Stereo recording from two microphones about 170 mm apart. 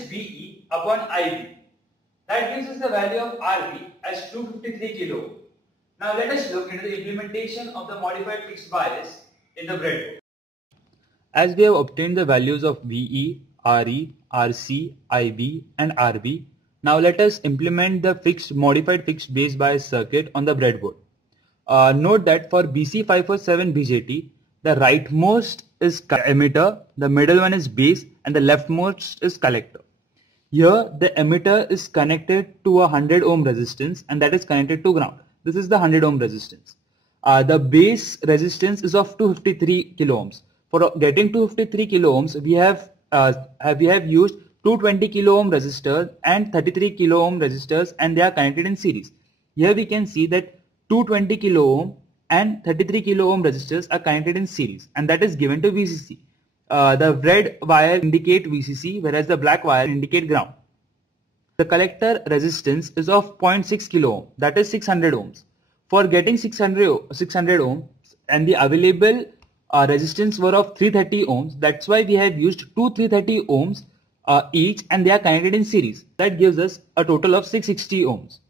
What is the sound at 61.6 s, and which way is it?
A man's voice, 25° right (ahead or behind).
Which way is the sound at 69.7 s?
15° right (ahead or behind).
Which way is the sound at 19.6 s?
30° right (ahead or behind).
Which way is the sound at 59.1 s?
15° right (ahead or behind).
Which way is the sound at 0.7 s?
Centre (ahead or behind).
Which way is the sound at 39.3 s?
30° right (ahead or behind).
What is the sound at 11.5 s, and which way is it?
A man's voice, 25° right (ahead or behind).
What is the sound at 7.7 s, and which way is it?
Speech, centre (ahead or behind).